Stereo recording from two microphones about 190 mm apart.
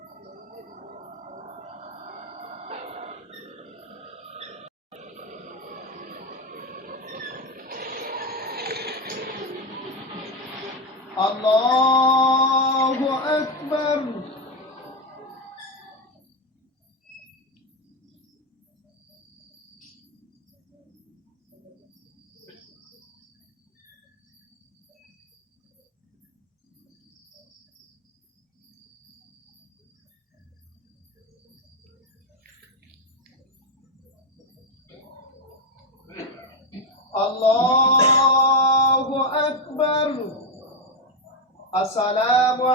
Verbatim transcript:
Allahu Akbar. Allahu Akbar. Assalamu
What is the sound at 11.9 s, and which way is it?
Music, 25° left (ahead or behind).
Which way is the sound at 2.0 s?
35° right (ahead or behind).